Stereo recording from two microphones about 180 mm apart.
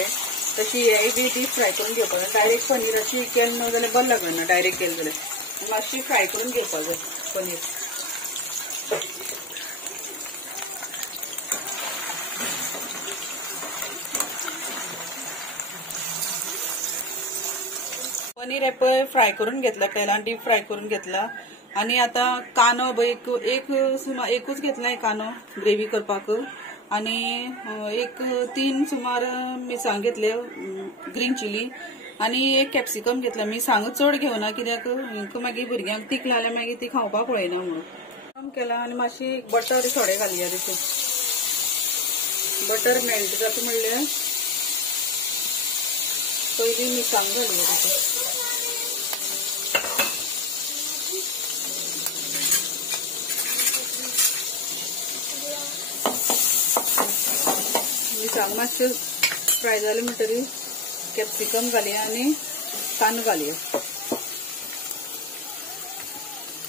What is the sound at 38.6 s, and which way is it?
Speech, 70° left (ahead or behind).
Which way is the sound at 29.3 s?
40° left (ahead or behind).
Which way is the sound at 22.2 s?
35° left (ahead or behind).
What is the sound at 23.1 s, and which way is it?
Speech, 35° left (ahead or behind).